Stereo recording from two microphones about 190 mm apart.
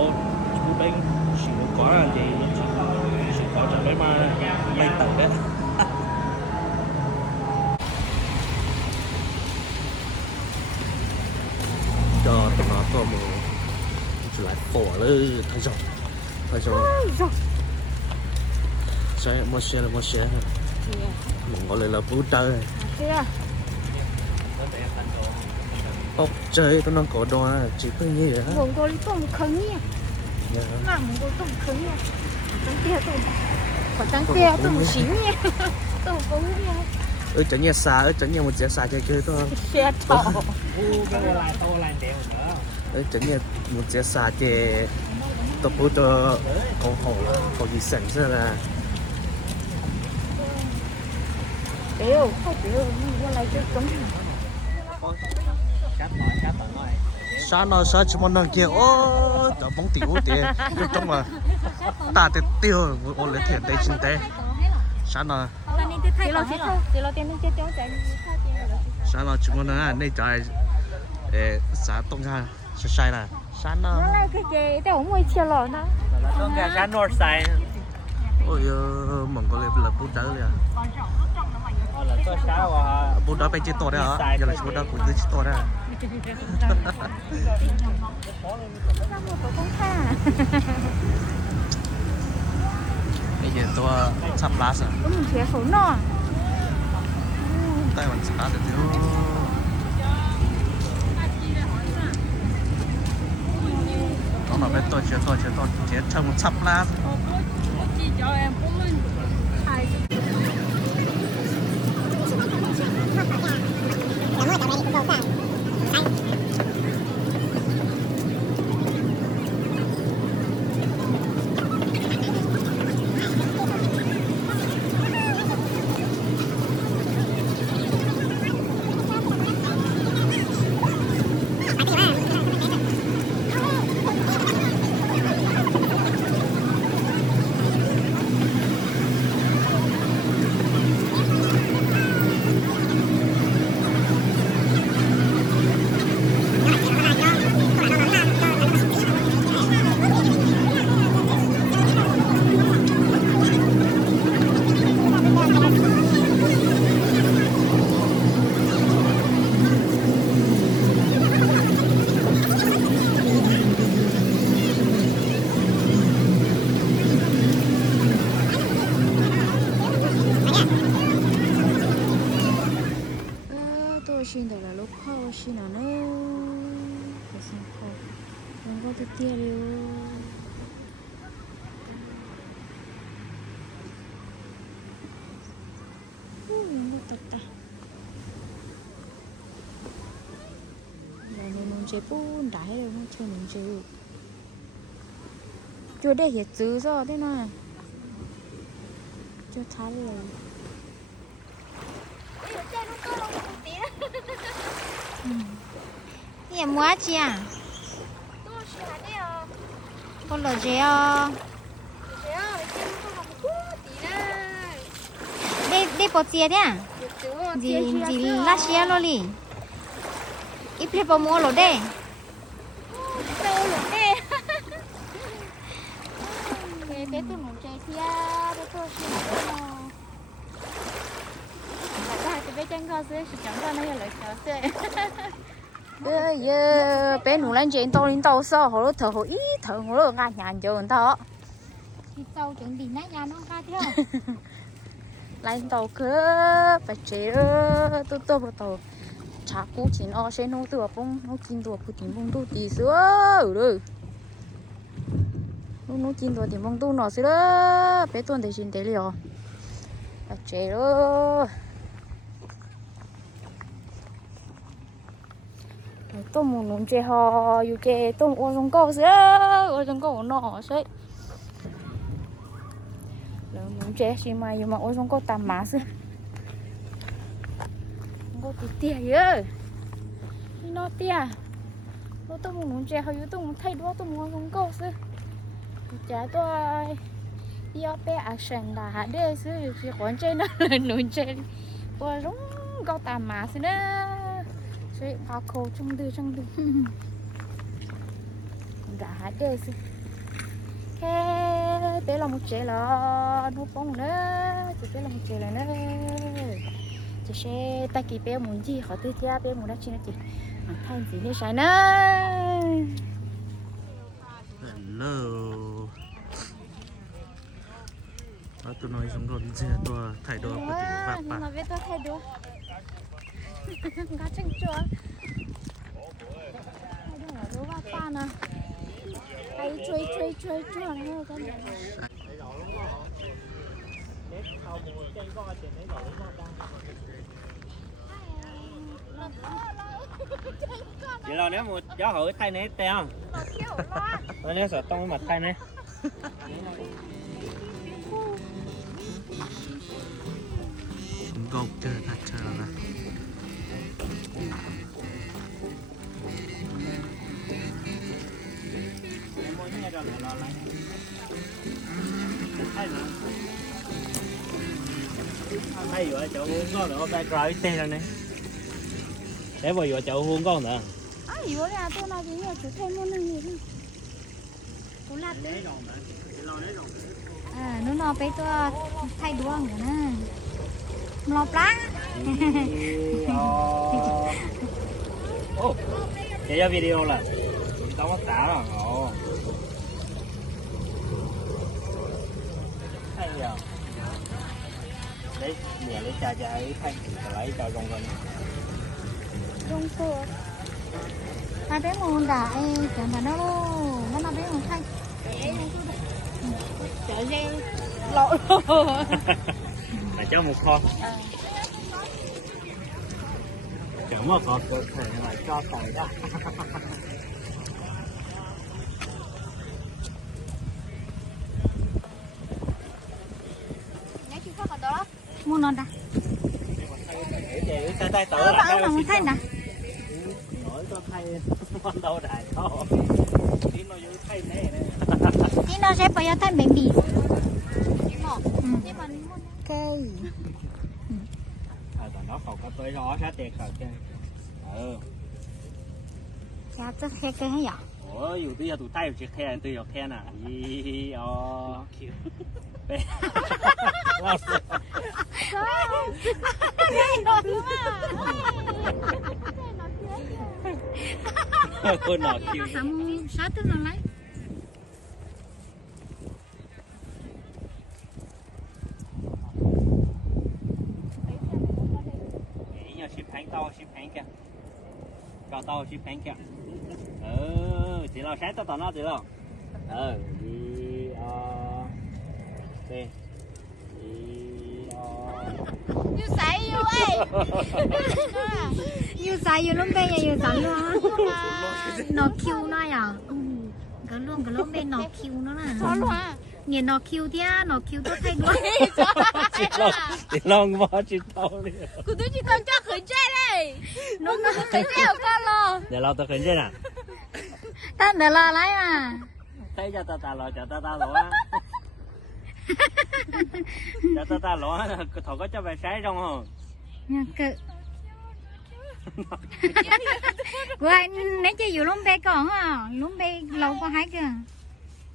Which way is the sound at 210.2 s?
Centre (ahead or behind).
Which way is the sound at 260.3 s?
15° right (ahead or behind).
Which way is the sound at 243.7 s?
20° right (ahead or behind).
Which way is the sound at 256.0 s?
15° right (ahead or behind).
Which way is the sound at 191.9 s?
90° right.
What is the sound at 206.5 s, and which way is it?
Speech, 5° right (ahead or behind).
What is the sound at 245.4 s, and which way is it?
A woman's voice, 20° right (ahead or behind).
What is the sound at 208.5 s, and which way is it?
Boat, centre (ahead or behind).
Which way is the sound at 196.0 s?
20° right (ahead or behind).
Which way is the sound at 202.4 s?
Centre (ahead or behind).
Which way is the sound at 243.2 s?
20° right (ahead or behind).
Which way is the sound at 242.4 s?
Centre (ahead or behind).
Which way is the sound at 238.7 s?
15° right (ahead or behind).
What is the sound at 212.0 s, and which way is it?
Boat, centre (ahead or behind).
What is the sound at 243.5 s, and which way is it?
A woman's voice, centre (ahead or behind).